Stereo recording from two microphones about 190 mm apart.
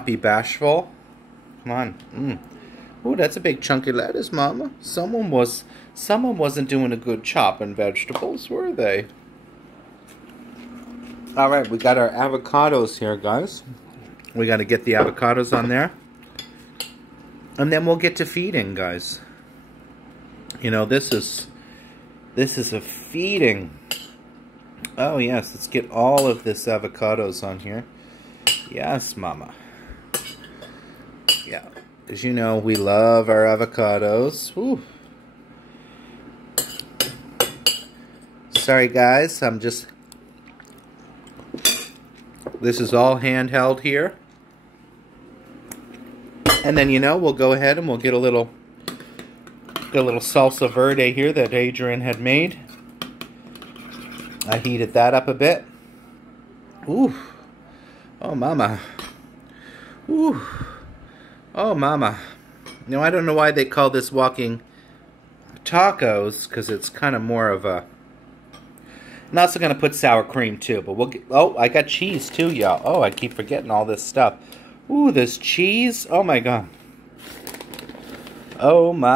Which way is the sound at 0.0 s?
15° left (ahead or behind).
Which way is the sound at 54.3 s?
10° left (ahead or behind).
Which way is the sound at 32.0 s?
20° left (ahead or behind).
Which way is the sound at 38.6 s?
15° left (ahead or behind).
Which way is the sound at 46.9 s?
15° left (ahead or behind).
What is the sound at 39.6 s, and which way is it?
Speech, 20° left (ahead or behind).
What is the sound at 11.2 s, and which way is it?
A man's voice, 15° left (ahead or behind).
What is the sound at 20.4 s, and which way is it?
Speech, 10° left (ahead or behind).